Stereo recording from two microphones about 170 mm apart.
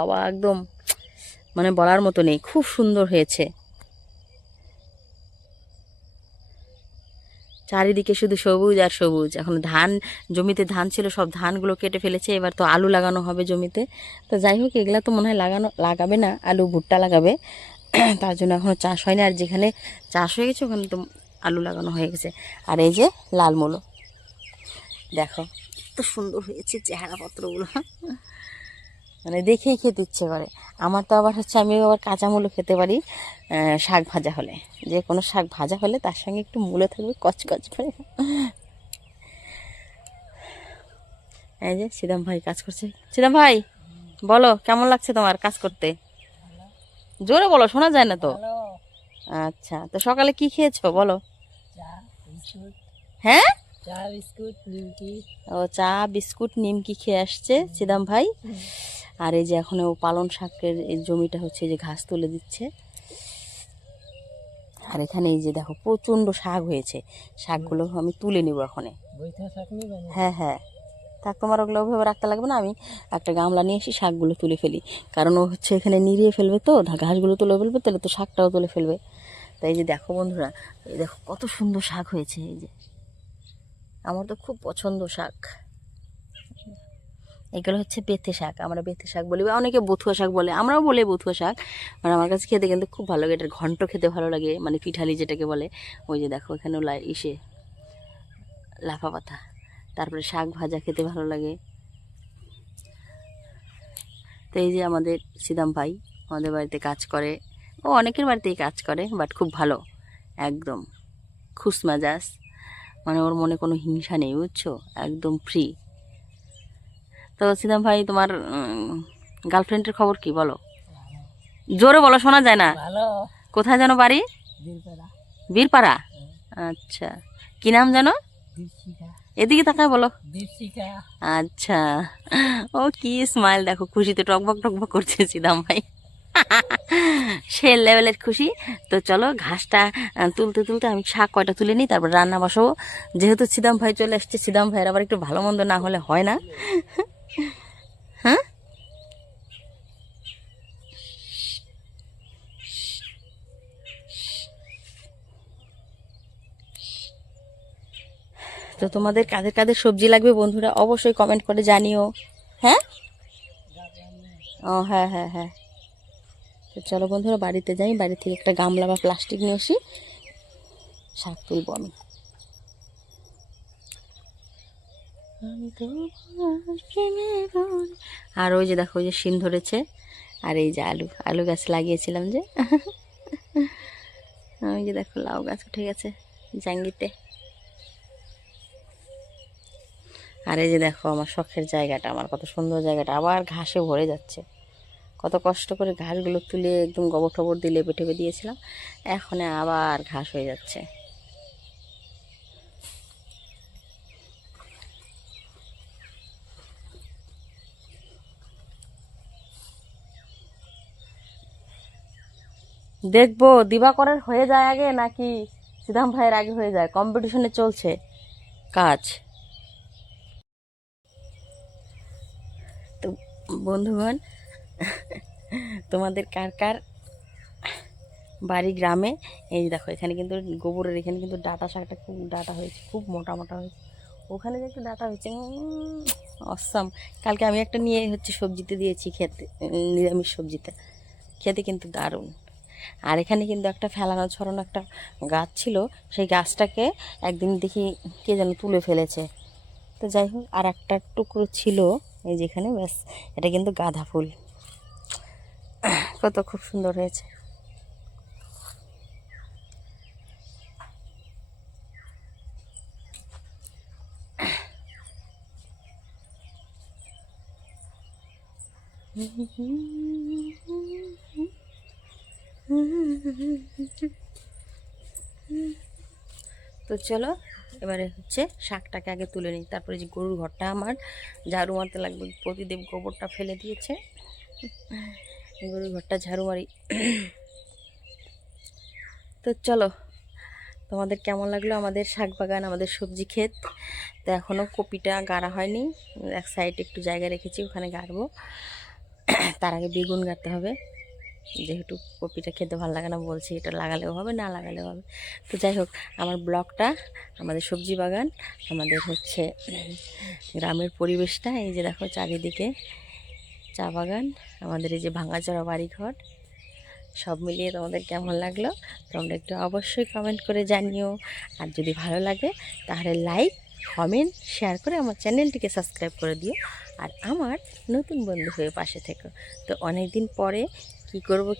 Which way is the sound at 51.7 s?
5° left (ahead or behind).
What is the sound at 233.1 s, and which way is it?
Speech, 15° left (ahead or behind).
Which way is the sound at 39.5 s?
15° right (ahead or behind).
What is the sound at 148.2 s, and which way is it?
Speech, 20° right (ahead or behind).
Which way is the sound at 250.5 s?
35° right (ahead or behind).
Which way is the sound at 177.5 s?
5° right (ahead or behind).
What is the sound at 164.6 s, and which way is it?
Speech, 15° right (ahead or behind).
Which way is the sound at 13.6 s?
20° right (ahead or behind).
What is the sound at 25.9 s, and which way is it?
Speech, centre (ahead or behind).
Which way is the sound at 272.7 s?
5° right (ahead or behind).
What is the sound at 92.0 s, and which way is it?
Speech, 10° right (ahead or behind).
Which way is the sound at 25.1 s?
10° right (ahead or behind).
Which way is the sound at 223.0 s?
5° right (ahead or behind).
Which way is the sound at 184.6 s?
Centre (ahead or behind).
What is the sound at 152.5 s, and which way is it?
Bird, 50° right (ahead or behind).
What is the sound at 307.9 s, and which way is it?
Speech, 10° right (ahead or behind).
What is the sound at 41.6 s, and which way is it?
A woman's voice, 10° right (ahead or behind).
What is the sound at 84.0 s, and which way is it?
Speech, 5° right (ahead or behind).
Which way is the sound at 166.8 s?
25° right (ahead or behind).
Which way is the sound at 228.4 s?
Centre (ahead or behind).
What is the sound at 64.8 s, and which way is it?
Speech, 20° right (ahead or behind).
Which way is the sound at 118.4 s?
10° right (ahead or behind).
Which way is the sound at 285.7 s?
5° right (ahead or behind).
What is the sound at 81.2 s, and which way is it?
Speech, 5° right (ahead or behind).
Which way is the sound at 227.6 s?
Centre (ahead or behind).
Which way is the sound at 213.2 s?
15° right (ahead or behind).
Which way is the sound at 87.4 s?
Centre (ahead or behind).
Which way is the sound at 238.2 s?
15° right (ahead or behind).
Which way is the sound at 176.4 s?
30° right (ahead or behind).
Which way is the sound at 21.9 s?
10° right (ahead or behind).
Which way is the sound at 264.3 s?
15° right (ahead or behind).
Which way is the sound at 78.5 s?
15° right (ahead or behind).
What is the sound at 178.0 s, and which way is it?
Speech, 5° right (ahead or behind).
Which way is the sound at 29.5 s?
15° right (ahead or behind).